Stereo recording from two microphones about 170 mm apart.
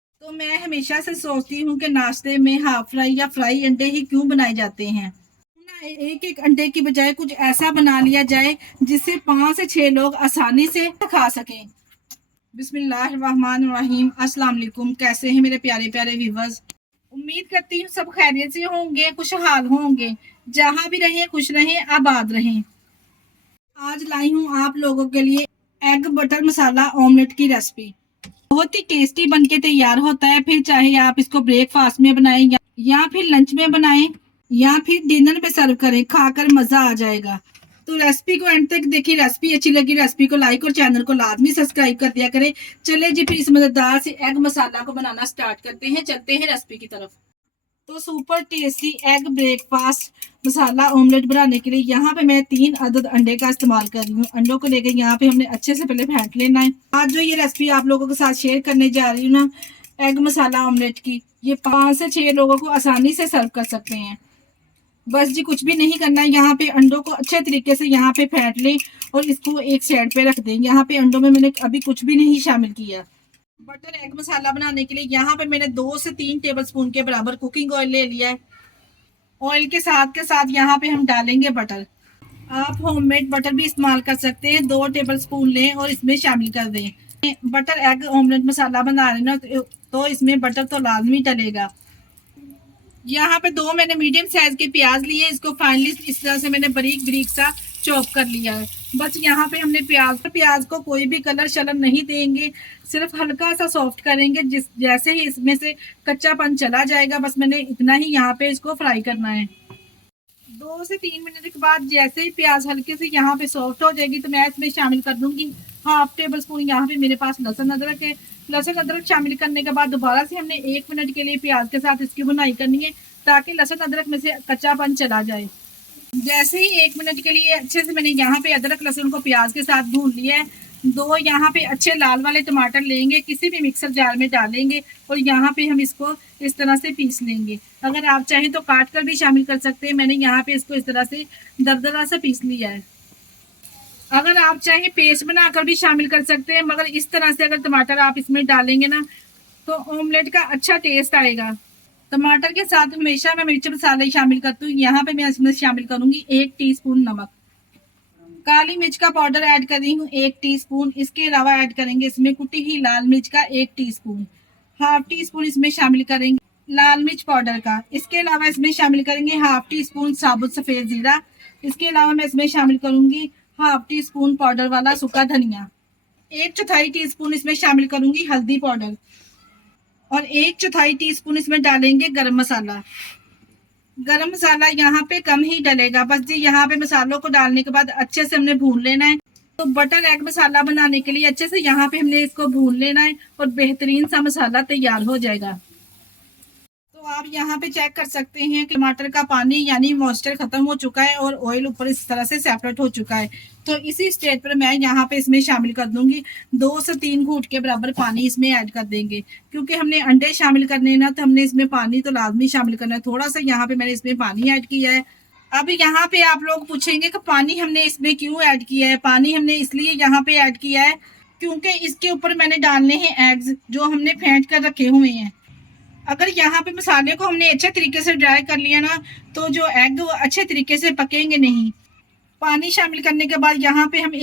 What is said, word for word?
तो मैं हमेशा से सोचती हूँ कि नाश्ते में हाफ फ्राई या फ्राई अंडे ही क्यों बनाए जाते हैं। एक एक अंडे की बजाय कुछ ऐसा बना लिया जाए जिससे पाँच से छह लोग आसानी से खा सकें। बिस्मिल्लाहिर्रहमानिर्रहीम। अस्सलाम वालेकुम। कैसे हैं मेरे प्यारे प्यारे व्यूअर्स। उम्मीद करती हूँ सब खैरियत से होंगे, खुशहाल होंगे, जहाँ भी रहें खुश रहें, आबाद रहें। आज लाई हूँ आप लोगों के लिए एग बटर मसाला ऑमलेट की रेसिपी। बहुत ही टेस्टी बनके तैयार होता है। फिर चाहे आप इसको ब्रेकफास्ट में बनाएं या, या फिर लंच में बनाएं या फिर डिनर में सर्व करें, खाकर मजा आ जाएगा। तो रेसिपी को एंड तक देखिए। रेसिपी अच्छी लगी रेसिपी को लाइक और चैनल को लाजमी सब्सक्राइब कर दिया करें। चले जी फिर इस मजेदार से एग मसाला को बनाना स्टार्ट करते हैं। चलते हैं रेसिपी की तरफ। तो सुपर टेस्टी एग ब्रेकफास्ट मसाला ऑमलेट बनाने के लिए यहाँ पे मैं तीन अदद अंडे का इस्तेमाल कर रही हूँ। अंडों को लेकर यहाँ पे हमने अच्छे से पहले फेंट लेना है। आज जो ये रेसिपी आप लोगों के साथ शेयर करने जा रही हूँ ना एग मसाला ऑमलेट की, ये पाँच से छह लोगों को आसानी से सर्व कर सकते हैं। बस जी कुछ भी नहीं करना है। यहाँ पे अंडों को अच्छे तरीके से यहाँ पे फेंट लें और इसको एक साइड पे रख दें। यहाँ पे अंडों में मैंने अभी कुछ भी नहीं शामिल किया। बटर एग मसाला बनाने के लिए यहाँ पे मैंने दो से तीन टेबलस्पून के बराबर कुकिंग ऑयल ले लिया है। ऑयल के साथ के साथ यहाँ पे हम डालेंगे बटर। आप होममेड बटर भी इस्तेमाल कर सकते हैं। दो टेबलस्पून लें और इसमें शामिल कर दें। बटर एग ऑमलेट मसाला बना रहे ना तो इसमें बटर तो लाजमी डलेगा। यहाँ पे दो मैंने मीडियम साइज के प्याज लिए, इसको फाइनली इस तरह से मैंने बारीक बारीक सा चॉप कर लिया है। बस यहाँ पे हमने प्याज प्याज को कोई भी कलर शलर नहीं देंगे, सिर्फ हल्का सा सॉफ्ट करेंगे। जिस जैसे ही इसमें से कच्चापन चला जाएगा बस मैंने इतना ही यहाँ पे इसको फ्राई करना है। दो से तीन मिनट के बाद जैसे ही प्याज हल्के से यहाँ पे सॉफ्ट हो जाएगी तो मैं इसमें शामिल कर दूंगी हाफ टेबल स्पून यहाँ पे मेरे पास लहसुन अदरक है। लहसुन अदरक शामिल करने के बाद दोबारा से हमने एक मिनट के लिए प्याज के साथ इसकी भुनाई करनी है ताकि लहसुन अदरक में से कच्चापन चला जाए। जैसे ही एक मिनट के लिए अच्छे से मैंने यहाँ पे अदरक लहसुन को प्याज के साथ भून लिया है। दो यहाँ पे अच्छे लाल वाले टमाटर लेंगे, किसी भी मिक्सर जार में डालेंगे और यहाँ पे हम इसको इस तरह से पीस लेंगे। अगर आप चाहें तो काट कर भी शामिल कर सकते हैं। मैंने यहाँ पे इसको इस तरह से दरदरा से पीस लिया है। अगर आप चाहें पेस्ट बनाकर भी शामिल कर सकते हैं, मगर इस तरह से अगर टमाटर आप इसमें डालेंगे ना तो ऑमलेट का अच्छा टेस्ट आएगा। टमाटर के साथ हमेशा मैं मिर्च मसाले शामिल करती हूँ। यहाँ पे मैं इसमें शामिल करूंगी एक टीस्पून नमक। काली मिर्च का पाउडर ऐड कर रही हूँ एक टीस्पून। इसके अलावा ऐड करेंगे इसमें कुटी हुई लाल मिर्च का एक टीस्पून। हाफ टी स्पून इसमें शामिल करेंगे लाल मिर्च पाउडर का। इसके अलावा इसमें शामिल करेंगे हाफ टी स्पून साबुत सफेद जीरा। इसके अलावा मैं इसमें शामिल करूंगी हाफ टी स्पून पाउडर वाला सूखा धनिया। एक चौथाई टी स्पून इसमें शामिल करूंगी हल्दी पाउडर और एक चौथाई टीस्पून इसमें डालेंगे गरम मसाला। गरम मसाला यहाँ पे कम ही डलेगा। बस जी यहाँ पे मसालों को डालने के बाद अच्छे से हमने भून लेना है। तो बटर एग मसाला बनाने के लिए अच्छे से यहाँ पे हमने इसको भून लेना है और बेहतरीन सा मसाला तैयार हो जाएगा। तो आप यहाँ पे चेक कर सकते हैं कि टमाटर का पानी यानी मॉइस्चर खत्म हो चुका है और ऑयल ऊपर इस तरह से सेपरेट हो चुका है। तो इसी स्टेज पर मैं यहाँ पे इसमें शामिल कर दूंगी दो से तीन घूंट के बराबर पानी इसमें ऐड कर देंगे। क्योंकि हमने अंडे शामिल करने ना तो हमने इसमें पानी तो लाजमी शामिल करना है। थोड़ा सा यहाँ पे मैंने इसमें पानी ऐड किया है। अब यहाँ पे आप लोग पूछेंगे कि पानी हमने इसमें क्यों ऐड किया है। पानी हमने इसलिए यहाँ पे ऐड किया है क्योंकि इसके ऊपर मैंने डालने हैं एग्स जो हमने फेंट कर रखे हुए हैं। अगर यहाँ पे मसाले को हमने अच्छे तरीके से ड्राई कर लिया ना तो जो एग वो अच्छे तरीके से पकेंगे नहीं। पानी शामिल करने के बाद यहाँ पे हम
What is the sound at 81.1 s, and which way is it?
Speech, 15° left (ahead or behind).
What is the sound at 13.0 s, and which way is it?
Speech, 20° left (ahead or behind).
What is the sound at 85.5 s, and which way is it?
Speech, 15° left (ahead or behind).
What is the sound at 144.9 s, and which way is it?
A woman's voice, 15° left (ahead or behind).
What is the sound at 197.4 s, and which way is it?
Speech, 15° left (ahead or behind).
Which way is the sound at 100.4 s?
20° left (ahead or behind).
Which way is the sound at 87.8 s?
15° left (ahead or behind).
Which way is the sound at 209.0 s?
15° left (ahead or behind).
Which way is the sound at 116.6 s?
15° left (ahead or behind).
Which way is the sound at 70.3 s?
40° left (ahead or behind).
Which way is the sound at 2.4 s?
20° left (ahead or behind).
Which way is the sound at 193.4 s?
15° left (ahead or behind).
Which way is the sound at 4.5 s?
20° left (ahead or behind).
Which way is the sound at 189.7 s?
15° left (ahead or behind).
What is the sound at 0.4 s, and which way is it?
Speech, 15° left (ahead or behind).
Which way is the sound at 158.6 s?
15° left (ahead or behind).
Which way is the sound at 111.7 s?
25° left (ahead or behind).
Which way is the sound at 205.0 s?
15° left (ahead or behind).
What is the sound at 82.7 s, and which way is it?
Speech, 15° left (ahead or behind).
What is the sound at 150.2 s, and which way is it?
A woman's voice, 20° left (ahead or behind).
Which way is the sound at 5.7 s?
65° right (ahead or behind).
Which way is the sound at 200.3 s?
15° left (ahead or behind).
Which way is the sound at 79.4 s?
10° left (ahead or behind).